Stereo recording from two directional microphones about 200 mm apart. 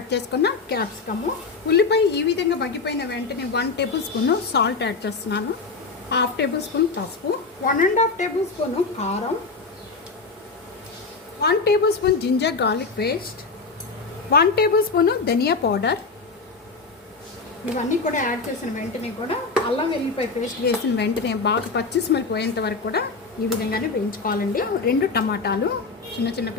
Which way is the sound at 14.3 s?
50° left (ahead or behind).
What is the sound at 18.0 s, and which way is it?
A woman's voice, 40° left (ahead or behind).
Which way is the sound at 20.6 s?
50° left (ahead or behind).